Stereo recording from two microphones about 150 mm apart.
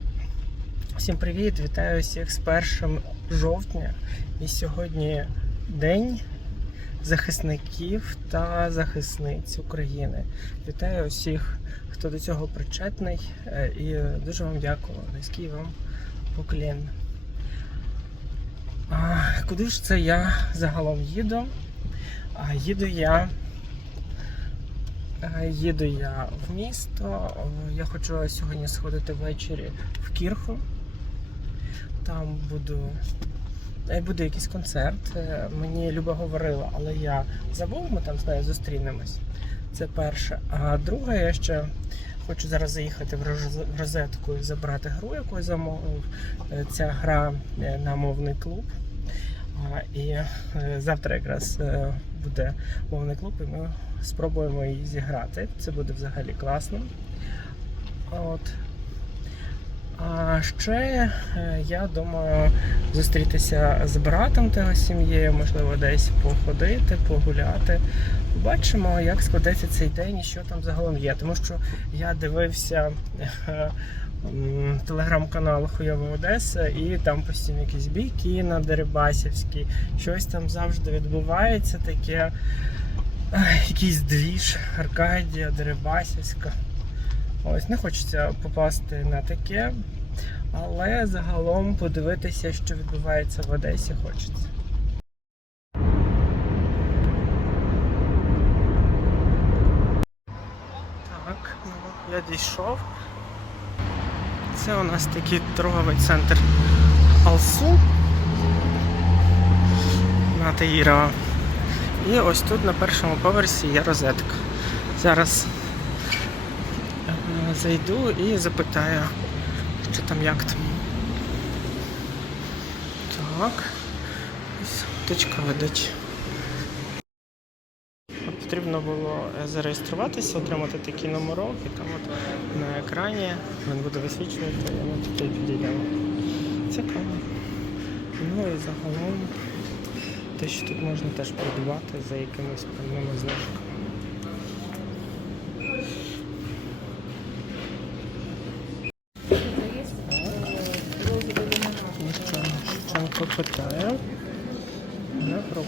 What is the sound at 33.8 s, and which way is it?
Speech, 5° right (ahead or behind).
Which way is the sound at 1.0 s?
5° right (ahead or behind).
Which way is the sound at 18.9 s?
5° right (ahead or behind).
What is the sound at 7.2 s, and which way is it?
Speech, 10° right (ahead or behind).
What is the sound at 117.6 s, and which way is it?
Speech, 45° right (ahead or behind).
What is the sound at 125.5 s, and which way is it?
Speech, 35° right (ahead or behind).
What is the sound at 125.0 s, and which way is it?
Speech, 20° right (ahead or behind).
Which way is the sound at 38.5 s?
10° right (ahead or behind).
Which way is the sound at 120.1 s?
25° right (ahead or behind).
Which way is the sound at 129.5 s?
5° right (ahead or behind).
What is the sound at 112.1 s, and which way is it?
Speech, 20° right (ahead or behind).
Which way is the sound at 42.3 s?
20° right (ahead or behind).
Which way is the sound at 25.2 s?
10° right (ahead or behind).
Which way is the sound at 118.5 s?
20° right (ahead or behind).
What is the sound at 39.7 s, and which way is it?
Speech, 15° left (ahead or behind).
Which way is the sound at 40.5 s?
5° right (ahead or behind).